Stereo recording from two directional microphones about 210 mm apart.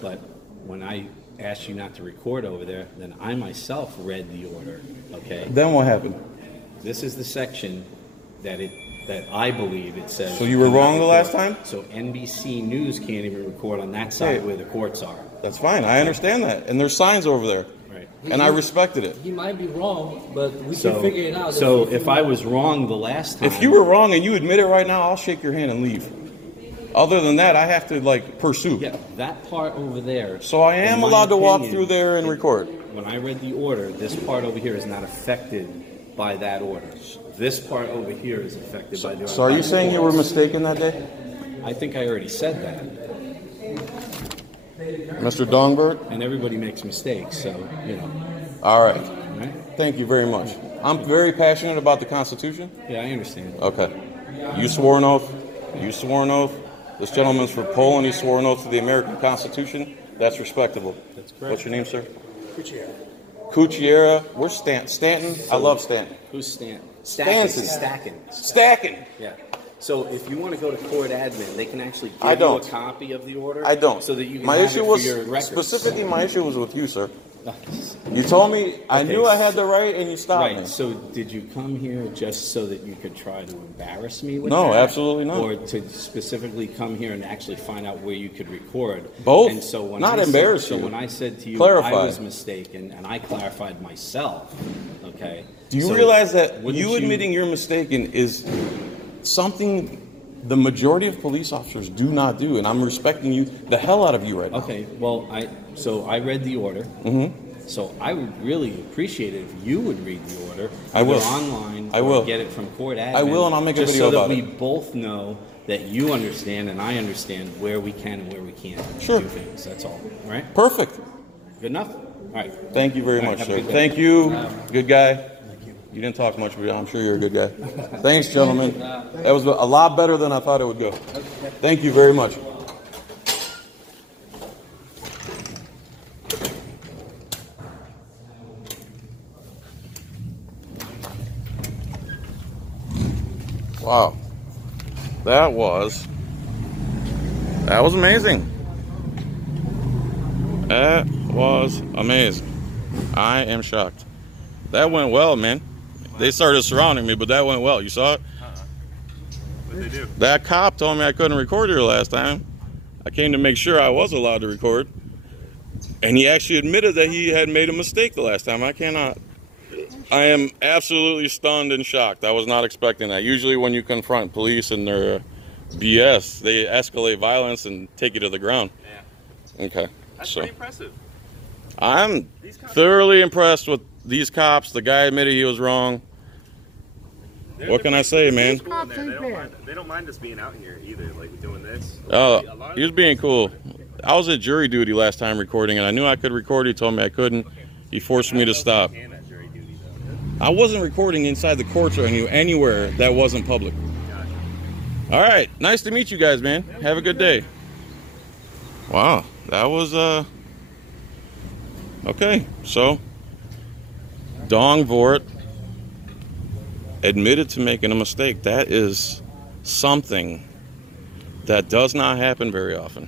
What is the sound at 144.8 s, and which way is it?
Vehicle, 10° left (ahead or behind).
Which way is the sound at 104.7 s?
Centre (ahead or behind).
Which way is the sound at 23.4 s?
35° left (ahead or behind).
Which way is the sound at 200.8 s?
40° right (ahead or behind).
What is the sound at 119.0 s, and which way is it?
Speech, 30° left (ahead or behind).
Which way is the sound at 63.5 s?
35° left (ahead or behind).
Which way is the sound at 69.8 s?
20° right (ahead or behind).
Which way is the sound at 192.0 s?
25° right (ahead or behind).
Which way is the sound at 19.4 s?
20° left (ahead or behind).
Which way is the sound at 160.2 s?
20° right (ahead or behind).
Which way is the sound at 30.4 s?
35° left (ahead or behind).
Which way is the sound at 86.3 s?
5° right (ahead or behind).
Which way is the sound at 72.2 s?
25° left (ahead or behind).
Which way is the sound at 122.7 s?
30° left (ahead or behind).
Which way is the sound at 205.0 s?
35° right (ahead or behind).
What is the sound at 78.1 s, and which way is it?
A man's voice, 20° left (ahead or behind).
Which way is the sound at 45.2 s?
20° left (ahead or behind).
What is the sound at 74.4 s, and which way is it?
A man's voice, 20° left (ahead or behind).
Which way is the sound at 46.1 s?
25° right (ahead or behind).